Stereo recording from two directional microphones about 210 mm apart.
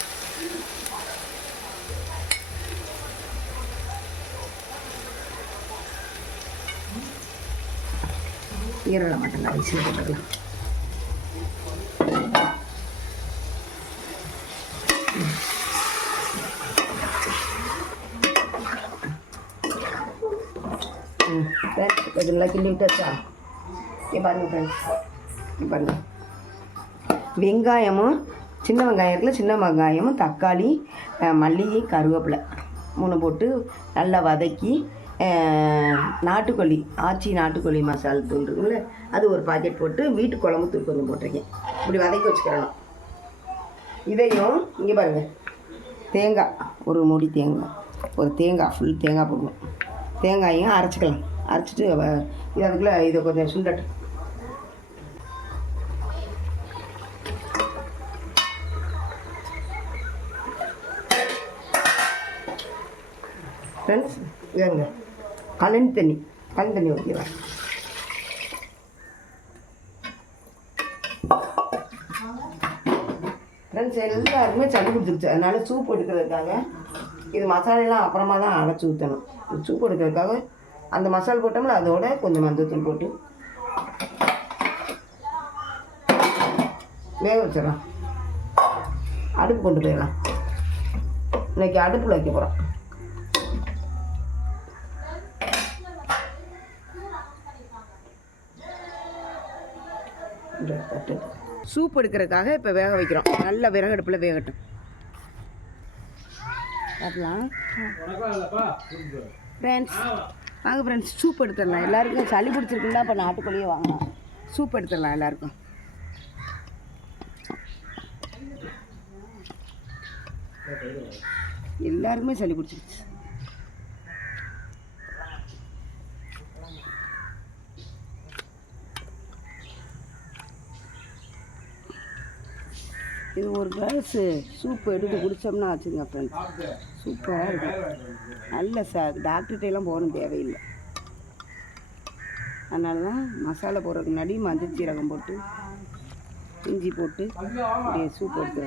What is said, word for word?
ஈரல mutton அரிசியில் போட்டுக்கலாம். நல்லா கிண்டி விட்டாச்சா? இங்கே பாருங்கள் ஃப்ரெண்ட்ஸ், இங்கே பாருங்கள், வெங்காயமும் சின்ன வெங்காயம் இருக்குல்ல, சின்ன வெங்காயமும் தக்காளி மல்லிகை கருவேப்பிலை மூணு போட்டு நல்லா வதக்கி நாட்டுக்கோழி ஆச்சி நாட்டுக்கோழி மசாலா தூள் இருக்குல்ல, அது ஒரு பாக்கெட் போட்டு வீட்டு குழம்பு தூள் கொஞ்சம் போட்டிருக்கேன். இப்படி வதக்கி வச்சுக்கிறணும். இதையும் இங்கே பாருங்கள், தேங்காய் ஒரு மூடி தேங்காய், ஒரு தேங்காய் ஃபுல் தேங்காய் போடணும். தேங்காயும் அரைச்சிக்கலாம். அரைச்சிட்டு இது அதுக்குள்ளே இதை கொஞ்சம் சுண்டட்டு ஃப்ரெண்ட்ஸ். இதாங்க கழனி தண்ணி, கழனி தண்ணி ஊற்றிடுவேன். ஃப்ரெண்ட்ஸ் எல்லாருக்குமே சளி பிடிச்சிருச்சு, அதனால் சூப் எடுக்கிறதுக்காக இது மசாலெல்லாம் அப்புறமா தான் அரைச்சி ஊற்றணும். சூப் எடுக்கிறதுக்காக அந்த மசாலா போட்டோம்ல, அதோட கொஞ்சம் மஞ்சத்தூள் போட்டு வேக வச்சிடலாம். அடுப்பு கொண்டு போயிடலாம். இன்றைக்கி அடுப்பில் வைக்க போகிறோம். சூப் எடுக்கிறதுக்காக இப்போ வேக வைக்கிறோம். நல்ல விறகு அடுப்பில் வேகட்டும். பார்க்கலாம் ஃப்ரெண்ட்ஸ், வாங்க ஃப்ரெண்ட்ஸ், சூப் எடுத்துடலாம். எல்லாருக்கும் சளி பிடிச்சிருக்குன்னா இப்போ நாட்டுக்கோழியே வாங்கலாம். சூப் எடுத்துடலாம் எல்லாருக்கும். எல்லாருக்குமே சளி பிடிச்சிருச்சு. இது ஒரு கிளாஸு சூப்பு எடுத்து குடித்தோம்னா வச்சுங்க ஃப்ரெண்ட்ஸ், சூப்பராக இருக்கும். நல்ல ச டாக்டர்கிட்டையெல்லாம் போகணும் தேவையில்லை. அதனால தான் மசாலா போடுறதுக்கு முன்னாடி மஞ்சள் சீரகம் போட்டு இஞ்சி போட்டு அப்படியே சூப் எடுத்து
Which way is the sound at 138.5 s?
30° left (ahead or behind).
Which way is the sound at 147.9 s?
30° left (ahead or behind).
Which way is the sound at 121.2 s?
40° left (ahead or behind).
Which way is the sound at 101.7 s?
45° left (ahead or behind).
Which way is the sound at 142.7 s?
30° left (ahead or behind).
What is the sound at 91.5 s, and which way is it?
Speech, 15° right (ahead or behind).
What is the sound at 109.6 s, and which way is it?
A woman's voice, 50° left (ahead or behind).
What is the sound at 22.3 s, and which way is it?
Dishes, 25° right (ahead or behind).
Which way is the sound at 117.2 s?
10° left (ahead or behind).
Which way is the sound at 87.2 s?
20° right (ahead or behind).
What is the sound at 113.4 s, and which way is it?
A woman's voice, 35° left (ahead or behind).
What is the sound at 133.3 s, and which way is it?
Speech, 25° left (ahead or behind).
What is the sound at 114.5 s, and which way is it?
Speech, 40° left (ahead or behind).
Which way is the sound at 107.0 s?
40° left (ahead or behind).